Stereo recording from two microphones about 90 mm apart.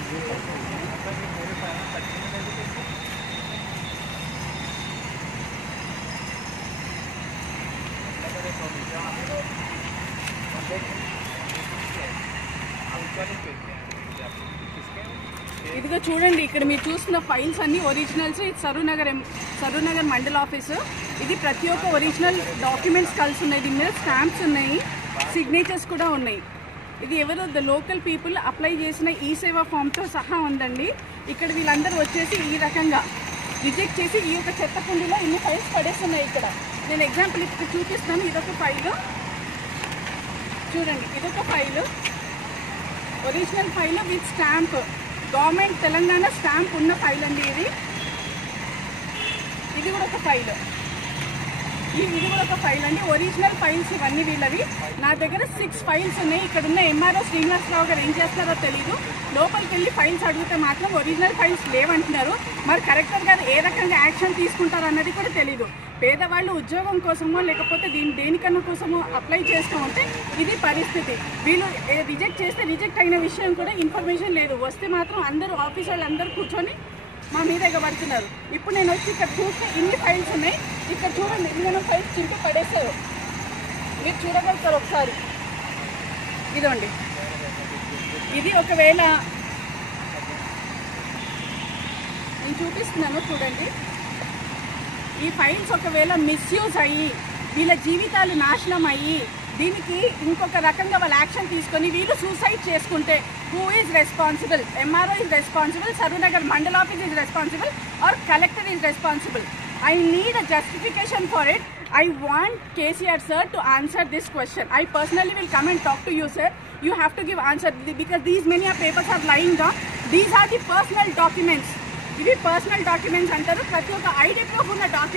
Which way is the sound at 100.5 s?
45° left (ahead or behind).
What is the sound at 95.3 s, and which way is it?
Speech, 50° left (ahead or behind).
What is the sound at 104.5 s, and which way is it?
A woman's voice, 50° left (ahead or behind).